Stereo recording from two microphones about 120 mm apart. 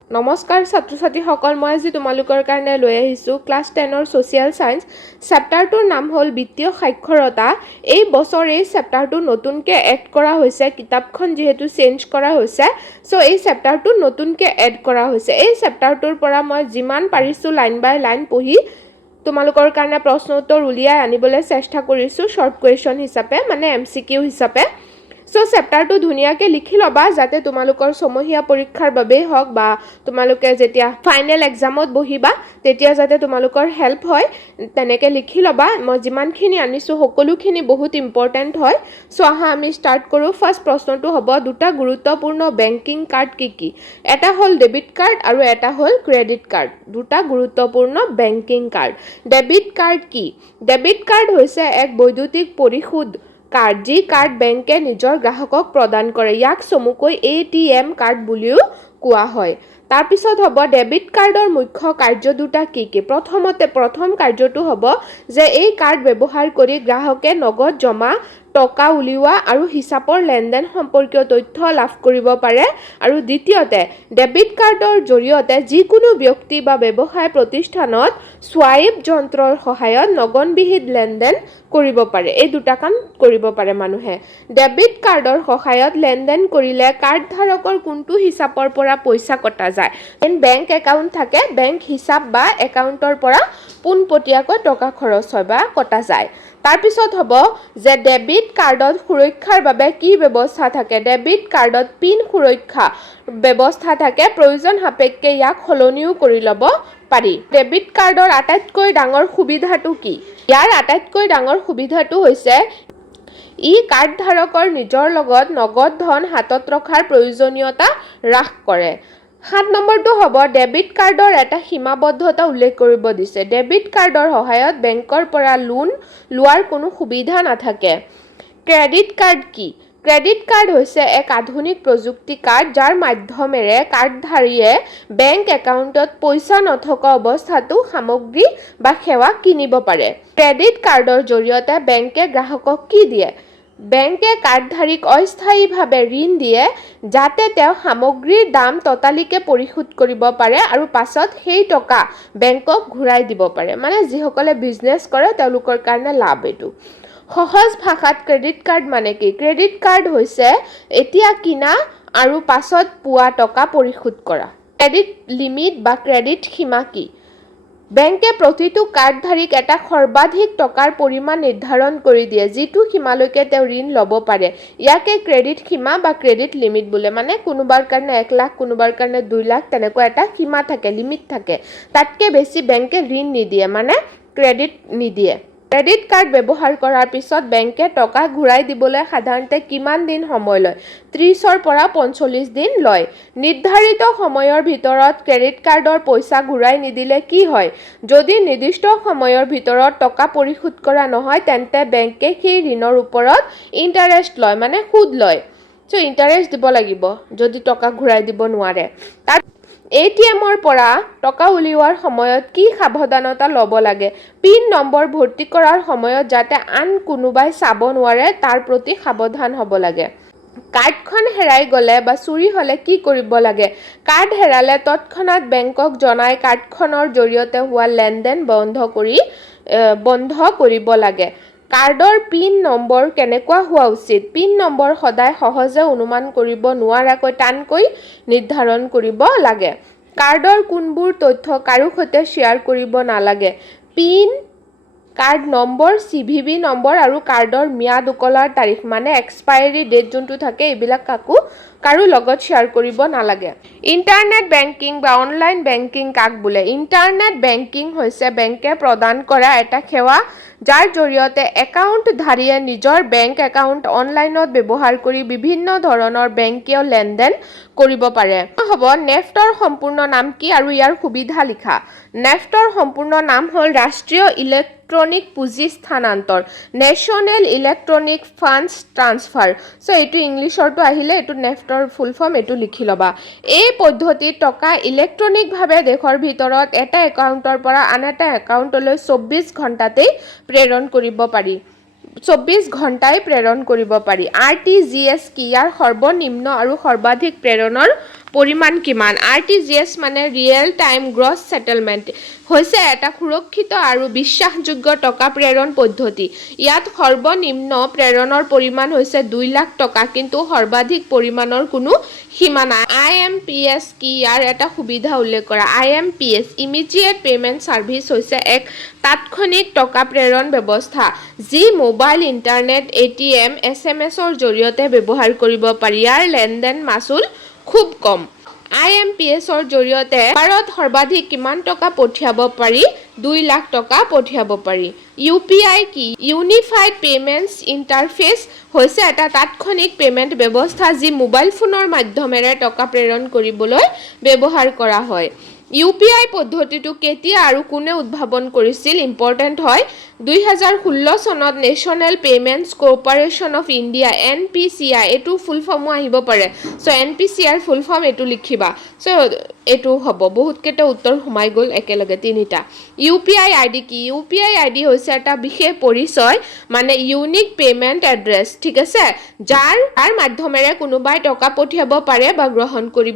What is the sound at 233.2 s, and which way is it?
A woman's voice, 25° left (ahead or behind).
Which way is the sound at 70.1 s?
20° left (ahead or behind).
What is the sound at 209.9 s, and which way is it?
A woman's voice, 30° left (ahead or behind).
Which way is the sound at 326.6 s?
25° left (ahead or behind).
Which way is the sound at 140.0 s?
30° left (ahead or behind).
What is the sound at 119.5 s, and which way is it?
A woman's voice, 20° left (ahead or behind).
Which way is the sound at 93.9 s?
30° left (ahead or behind).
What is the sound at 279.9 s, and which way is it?
A woman's voice, 30° left (ahead or behind).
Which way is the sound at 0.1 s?
25° left (ahead or behind).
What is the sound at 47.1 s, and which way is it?
A woman's voice, 20° left (ahead or behind).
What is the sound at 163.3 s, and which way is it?
A woman's voice, 25° left (ahead or behind).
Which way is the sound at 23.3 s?
20° left (ahead or behind).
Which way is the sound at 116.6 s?
30° left (ahead or behind).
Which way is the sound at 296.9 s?
15° left (ahead or behind).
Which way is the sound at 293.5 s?
20° left (ahead or behind).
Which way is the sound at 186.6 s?
30° left (ahead or behind).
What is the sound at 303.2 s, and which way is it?
A woman's voice, 20° left (ahead or behind).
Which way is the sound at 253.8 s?
10° left (ahead or behind).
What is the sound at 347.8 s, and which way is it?
A woman's voice, 20° left (ahead or behind).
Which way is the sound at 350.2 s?
30° left (ahead or behind).